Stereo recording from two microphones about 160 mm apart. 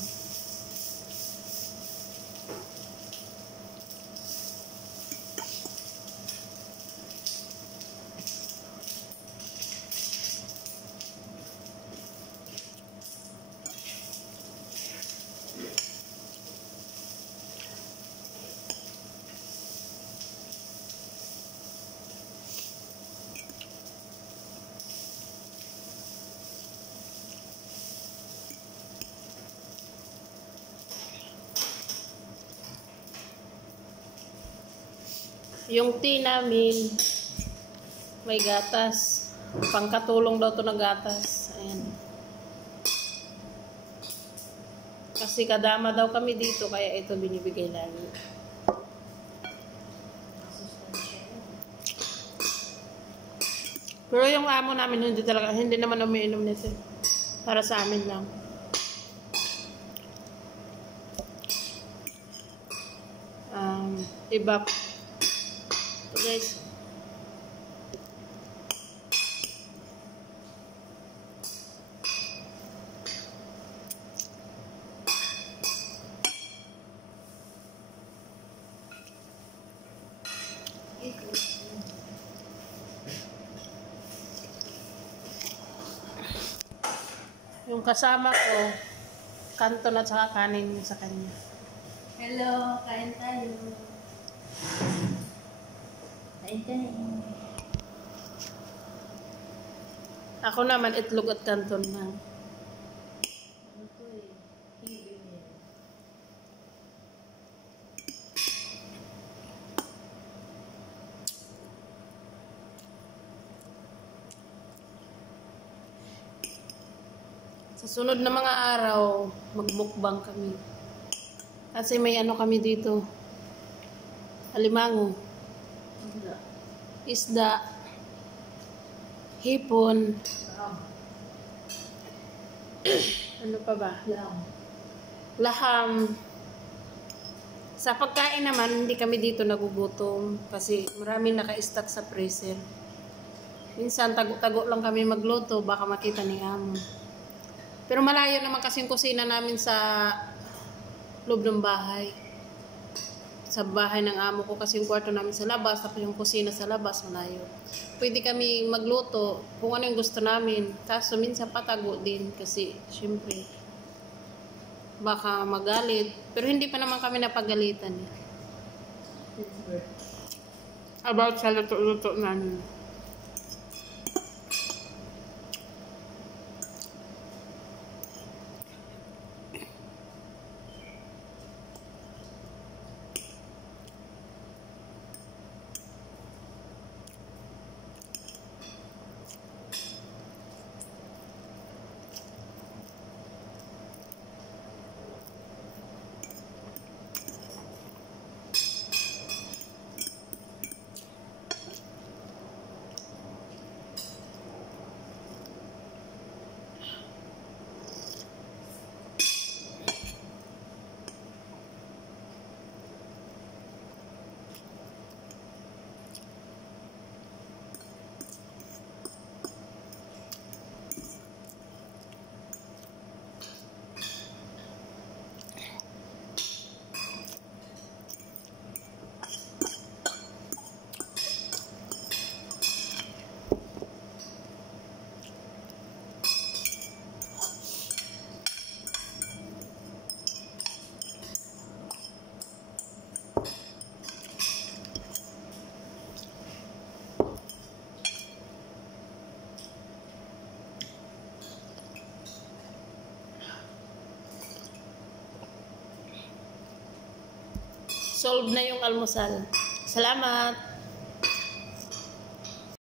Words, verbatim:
Yung tea namin, may gatas. Pangkatulong daw to ng gatas. Ayan. Kasi kadama daw kami dito, kaya ito binibigay lagi. Pero yung amo namin, hindi talaga, hindi naman umiinom nito. Para sa amin lang. Um, iba. Guys, yung kasama ko, kanton at saka kanin sa kanya. Hello, kain tayo. Ako naman itlog at kanton na. Sa sunod na mga araw, magmukbang kami. Kasi may ano kami dito. Alimango. Isda, hipon, ano pa ba? Laham. Laham. Sa pagkain naman, hindi kami dito nagugutom kasi marami naka-stack sa freezer. Minsan, tago-tago lang kami magluto, baka makita ni amo. Pero malayo naman kasing kusina namin sa loob ng bahay. Sa bahay ng amo ko kasi yung kwarto namin sa labas, tapos yung kusina sa labas, malayo. Pwede kami magluto kung ano yung gusto namin. Kaso minsan patago din kasi syempre baka magalit. Pero hindi pa naman kami napagalitan. Eh. About sa luto-luto namin. Solve na yung almusal. Salamat!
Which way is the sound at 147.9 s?
15° left (ahead or behind).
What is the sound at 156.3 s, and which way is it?
A woman's voice, 20° left (ahead or behind).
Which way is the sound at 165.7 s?
45° right (ahead or behind).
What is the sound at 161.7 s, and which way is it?
A woman's voice, 45° right (ahead or behind).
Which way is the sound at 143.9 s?
15° left (ahead or behind).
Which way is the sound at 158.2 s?
20° left (ahead or behind).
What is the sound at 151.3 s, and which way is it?
A woman's voice, 20° left (ahead or behind).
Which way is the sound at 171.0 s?
15° left (ahead or behind).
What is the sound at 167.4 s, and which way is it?
A woman's voice, 15° left (ahead or behind).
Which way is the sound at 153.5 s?
15° left (ahead or behind).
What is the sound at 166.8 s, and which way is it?
A man's voice, 15° left (ahead or behind).